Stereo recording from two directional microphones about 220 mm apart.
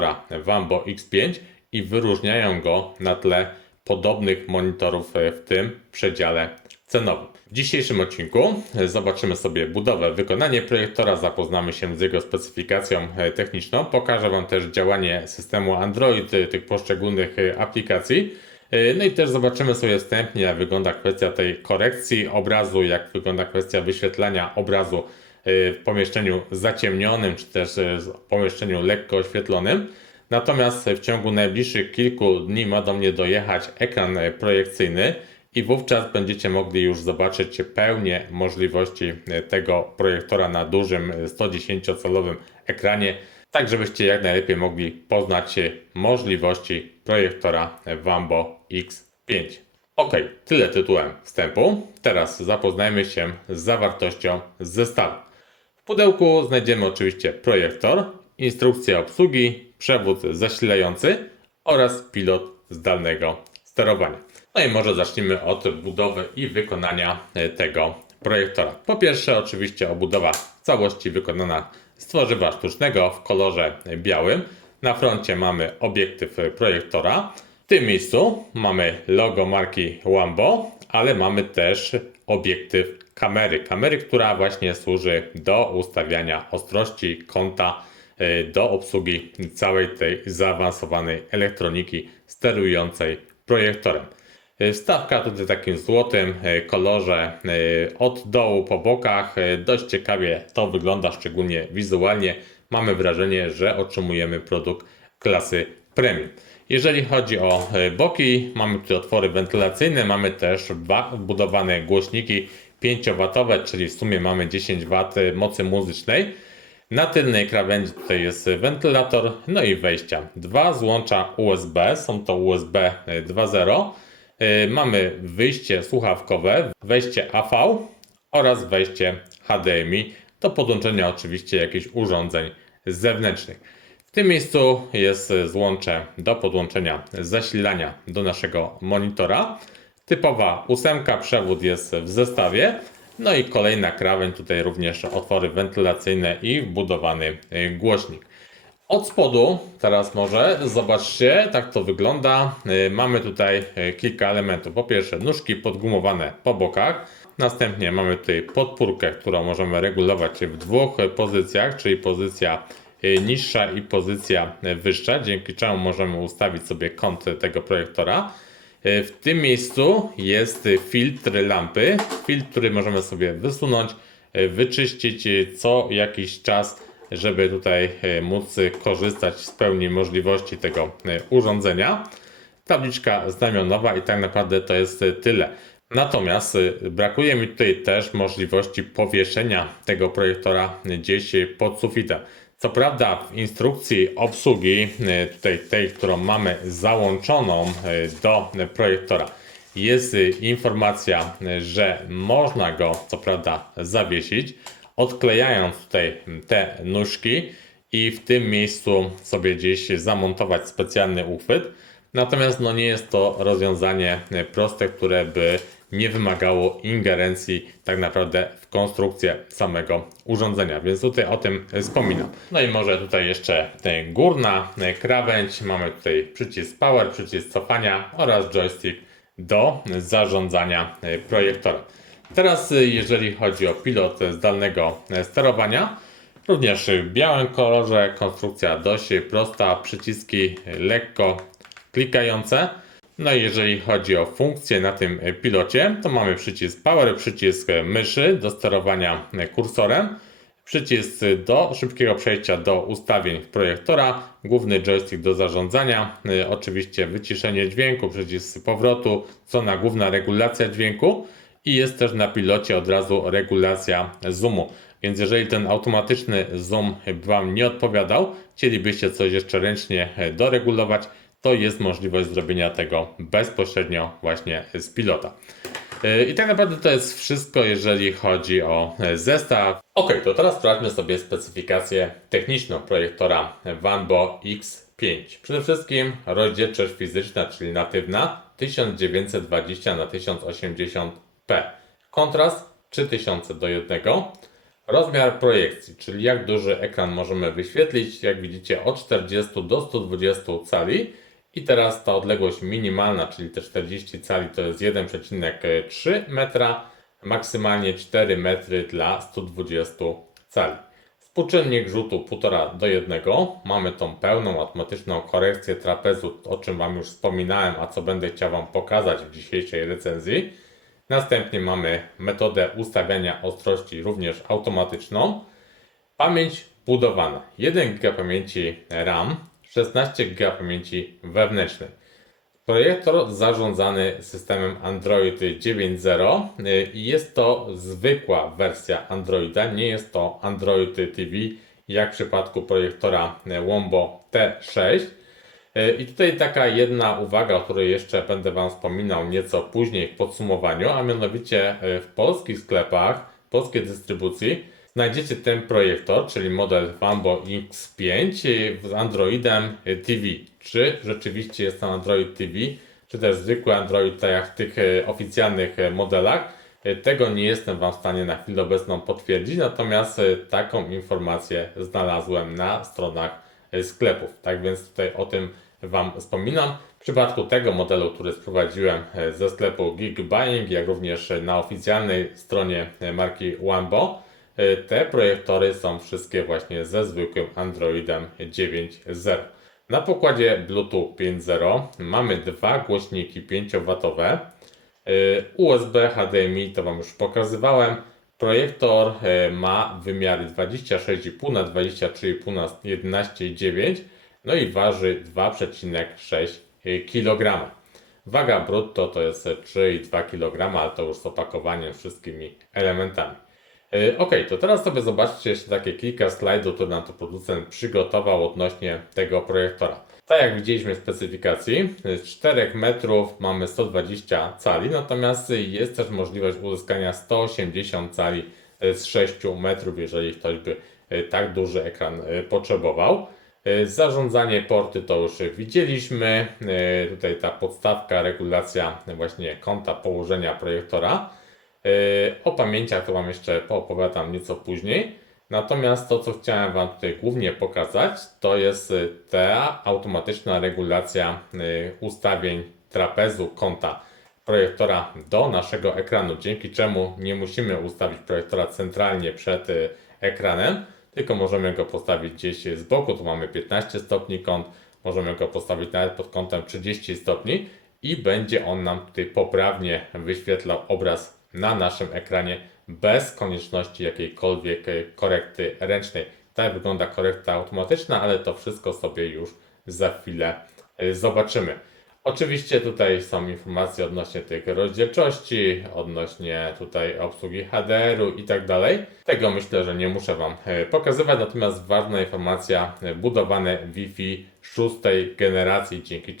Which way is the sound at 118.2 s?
40° left (ahead or behind).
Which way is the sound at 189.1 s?
45° left (ahead or behind).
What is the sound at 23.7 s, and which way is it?
Speech, 45° left (ahead or behind).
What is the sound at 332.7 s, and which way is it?
Speech, 50° left (ahead or behind).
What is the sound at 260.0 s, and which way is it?
Speech, 40° left (ahead or behind).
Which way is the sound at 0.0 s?
50° left (ahead or behind).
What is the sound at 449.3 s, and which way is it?
Speech, 50° left (ahead or behind).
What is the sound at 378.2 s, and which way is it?
Speech, 50° left (ahead or behind).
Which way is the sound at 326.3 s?
50° left (ahead or behind).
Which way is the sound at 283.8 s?
50° left (ahead or behind).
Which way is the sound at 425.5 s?
50° left (ahead or behind).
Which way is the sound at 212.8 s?
45° left (ahead or behind).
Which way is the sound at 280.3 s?
50° left (ahead or behind).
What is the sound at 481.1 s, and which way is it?
Speech, 50° left (ahead or behind).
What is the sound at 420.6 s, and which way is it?
Speech, 50° left (ahead or behind).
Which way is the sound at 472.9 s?
50° left (ahead or behind).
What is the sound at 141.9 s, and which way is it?
Speech, 45° left (ahead or behind).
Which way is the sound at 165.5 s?
40° left (ahead or behind).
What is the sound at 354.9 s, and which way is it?
Speech, 50° left (ahead or behind).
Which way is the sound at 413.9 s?
50° left (ahead or behind).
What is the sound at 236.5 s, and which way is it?
Speech, 35° left (ahead or behind).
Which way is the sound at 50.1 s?
45° left (ahead or behind).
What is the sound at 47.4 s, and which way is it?
Speech, 45° left (ahead or behind).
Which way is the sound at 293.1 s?
50° left (ahead or behind).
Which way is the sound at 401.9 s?
50° left (ahead or behind).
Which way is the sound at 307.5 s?
50° left (ahead or behind).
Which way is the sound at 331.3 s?
50° left (ahead or behind).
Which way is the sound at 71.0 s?
45° left (ahead or behind).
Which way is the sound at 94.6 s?
45° left (ahead or behind).